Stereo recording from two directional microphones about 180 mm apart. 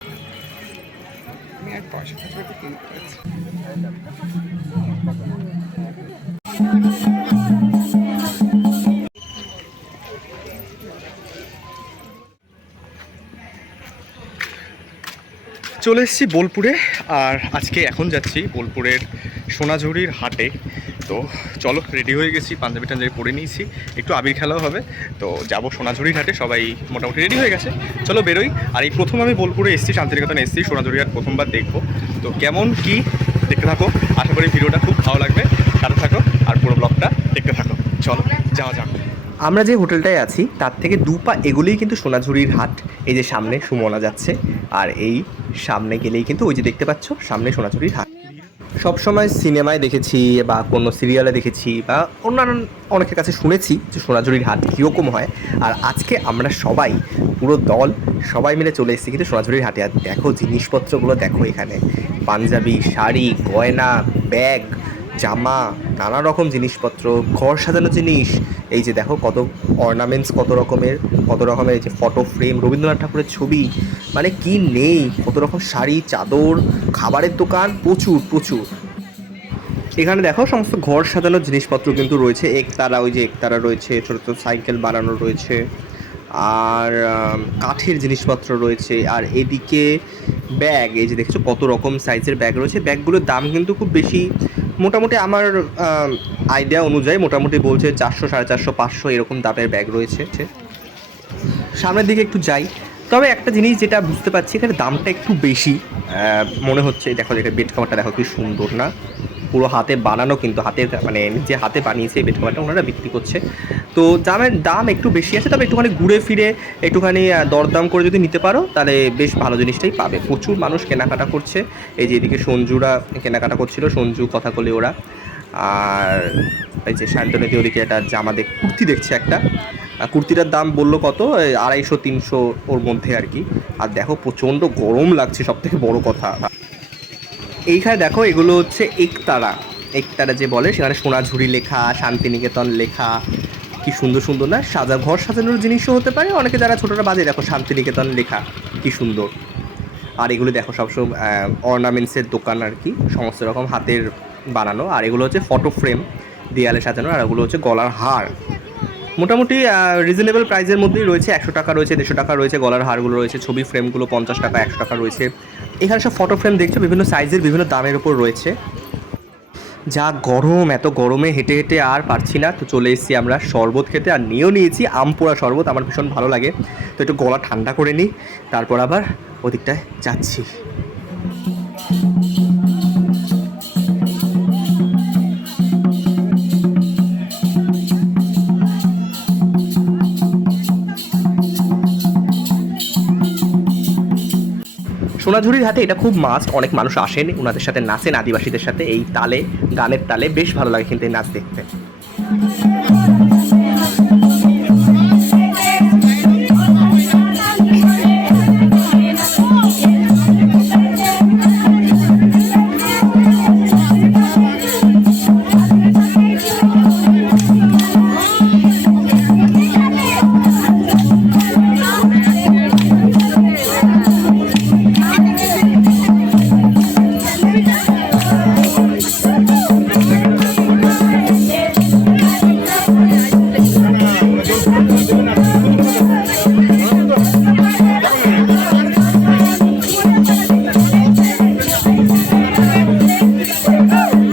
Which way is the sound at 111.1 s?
10° right (ahead or behind).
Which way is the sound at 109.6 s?
10° right (ahead or behind).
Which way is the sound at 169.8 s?
15° right (ahead or behind).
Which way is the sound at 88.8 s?
20° right (ahead or behind).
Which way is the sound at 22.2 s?
5° left (ahead or behind).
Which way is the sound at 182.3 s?
25° left (ahead or behind).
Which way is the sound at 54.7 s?
20° right (ahead or behind).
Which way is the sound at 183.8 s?
15° left (ahead or behind).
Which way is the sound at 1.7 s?
60° right (ahead or behind).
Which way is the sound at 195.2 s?
10° right (ahead or behind).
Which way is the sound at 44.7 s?
10° right (ahead or behind).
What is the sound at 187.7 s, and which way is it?
Music, 10° right (ahead or behind).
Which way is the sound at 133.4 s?
15° right (ahead or behind).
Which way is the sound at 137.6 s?
10° right (ahead or behind).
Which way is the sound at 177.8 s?
15° right (ahead or behind).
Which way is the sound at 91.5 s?
5° right (ahead or behind).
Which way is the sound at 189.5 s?
20° right (ahead or behind).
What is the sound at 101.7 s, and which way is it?
Speech, 20° right (ahead or behind).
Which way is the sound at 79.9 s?
10° right (ahead or behind).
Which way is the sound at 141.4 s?
20° right (ahead or behind).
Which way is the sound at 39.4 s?
10° right (ahead or behind).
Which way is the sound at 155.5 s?
10° right (ahead or behind).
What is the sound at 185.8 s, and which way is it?
Drum, centre (ahead or behind).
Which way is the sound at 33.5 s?
10° right (ahead or behind).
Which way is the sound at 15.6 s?
Centre (ahead or behind).